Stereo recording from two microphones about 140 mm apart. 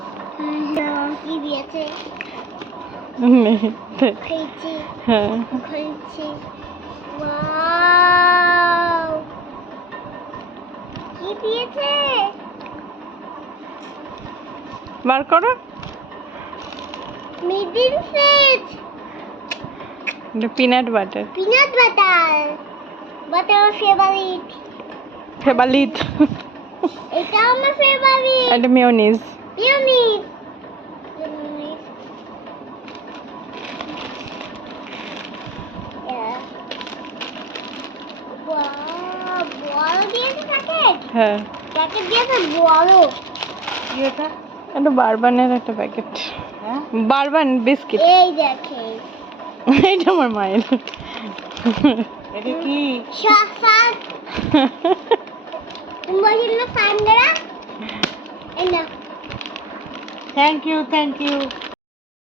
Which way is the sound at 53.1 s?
35° left (ahead or behind).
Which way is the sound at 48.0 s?
30° left (ahead or behind).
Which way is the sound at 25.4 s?
5° left (ahead or behind).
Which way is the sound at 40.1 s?
30° left (ahead or behind).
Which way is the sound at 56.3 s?
30° left (ahead or behind).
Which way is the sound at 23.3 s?
30° left (ahead or behind).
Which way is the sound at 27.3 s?
30° left (ahead or behind).